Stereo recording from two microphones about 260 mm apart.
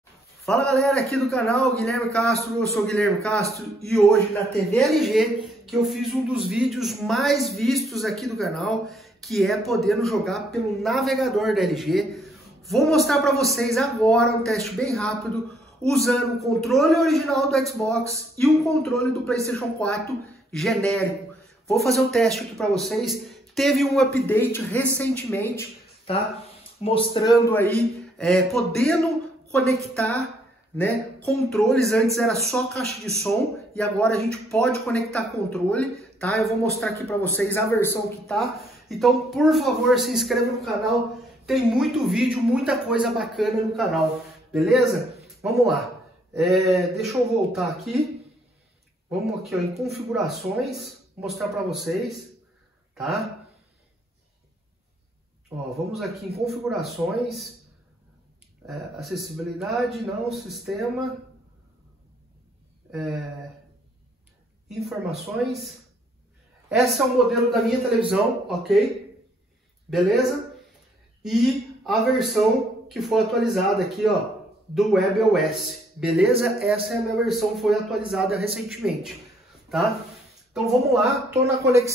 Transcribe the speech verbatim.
Fala galera, aqui do canal Guilherme Castro, eu sou Guilherme Castro e hoje na T V L G que eu fiz um dos vídeos mais vistos aqui do canal, que é podendo jogar pelo navegador da L G. Vou mostrar para vocês agora um teste bem rápido, usando o controle original do Xbox e um controle do PlayStation quatro genérico. Vou fazer o teste aqui para vocês. Teve um update recentemente, tá? Mostrando aí, é, podendo conectar, né, controles. Antes era só caixa de som e agora a gente pode conectar controle, tá? Eu vou mostrar aqui para vocês a versão que tá. Então, por favor, se inscreva no canal. Tem muito vídeo, muita coisa bacana no canal, beleza? Vamos lá. É, deixa eu voltar aqui. Vamos aqui ó, em configurações, vou mostrar para vocês, tá? Ó, vamos aqui em configurações. É, acessibilidade, não, sistema, é, informações. Esse é o modelo da minha televisão, ok? Beleza? E a versão que foi atualizada aqui, ó, do WebOS, beleza? Essa é a minha versão, foi atualizada recentemente, tá? Então vamos lá, tô na conexão.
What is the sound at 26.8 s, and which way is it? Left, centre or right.
Speech, left.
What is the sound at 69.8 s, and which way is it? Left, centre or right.
A man's voice, centre.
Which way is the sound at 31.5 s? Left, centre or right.
Centre.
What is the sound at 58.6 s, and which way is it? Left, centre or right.
A man's voice, centre.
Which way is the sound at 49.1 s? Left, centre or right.
Centre.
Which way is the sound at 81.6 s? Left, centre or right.
Centre.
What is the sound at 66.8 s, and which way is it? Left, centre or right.
A man's voice, centre.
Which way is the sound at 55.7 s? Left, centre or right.
Centre.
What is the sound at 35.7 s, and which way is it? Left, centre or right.
A man's voice, centre.